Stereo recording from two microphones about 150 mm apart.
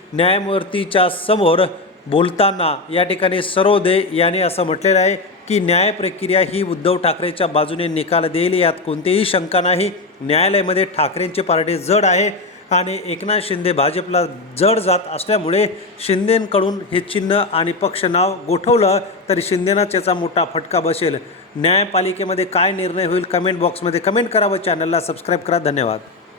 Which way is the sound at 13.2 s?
40° left (ahead or behind).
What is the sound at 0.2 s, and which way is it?
A man's voice, 40° left (ahead or behind).